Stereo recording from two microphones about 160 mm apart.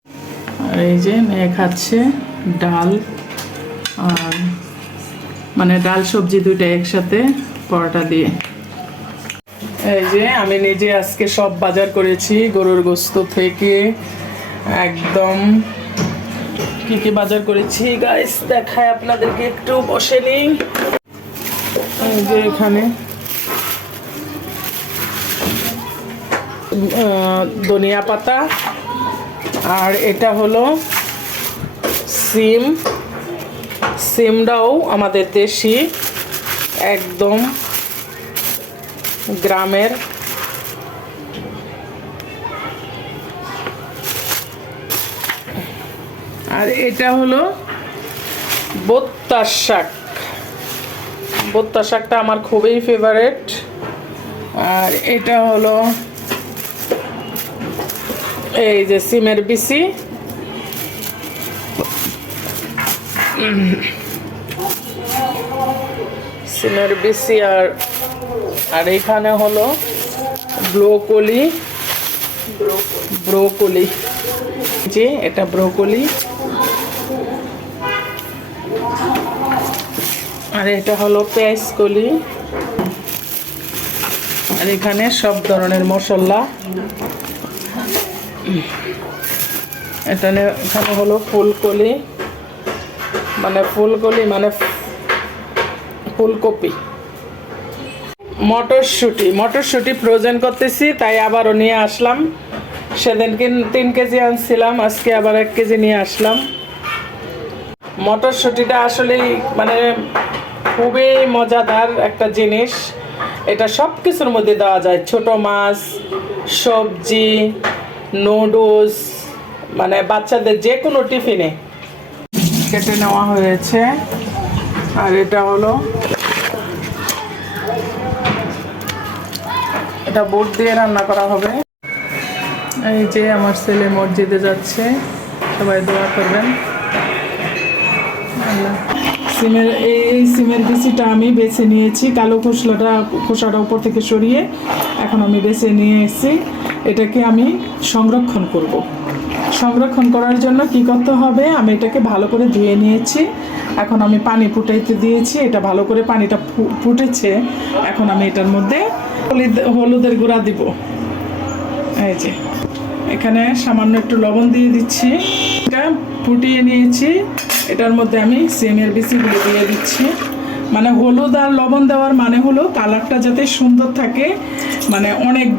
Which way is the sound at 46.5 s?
15° left (ahead or behind).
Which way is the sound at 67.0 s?
5° left (ahead or behind).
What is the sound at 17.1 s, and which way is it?
A man's voice, 40° left (ahead or behind).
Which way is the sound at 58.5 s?
10° left (ahead or behind).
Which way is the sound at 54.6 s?
20° left (ahead or behind).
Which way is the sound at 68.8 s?
5° right (ahead or behind).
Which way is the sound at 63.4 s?
15° left (ahead or behind).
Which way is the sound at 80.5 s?
10° left (ahead or behind).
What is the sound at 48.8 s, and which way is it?
Speech, centre (ahead or behind).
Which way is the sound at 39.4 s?
15° left (ahead or behind).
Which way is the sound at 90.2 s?
10° left (ahead or behind).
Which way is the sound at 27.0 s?
25° left (ahead or behind).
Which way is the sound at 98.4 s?
Centre (ahead or behind).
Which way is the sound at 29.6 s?
15° left (ahead or behind).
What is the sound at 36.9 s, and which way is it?
Speech, 10° left (ahead or behind).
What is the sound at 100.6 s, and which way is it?
Speech, centre (ahead or behind).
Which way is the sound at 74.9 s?
5° left (ahead or behind).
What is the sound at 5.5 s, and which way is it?
Speech, 5° left (ahead or behind).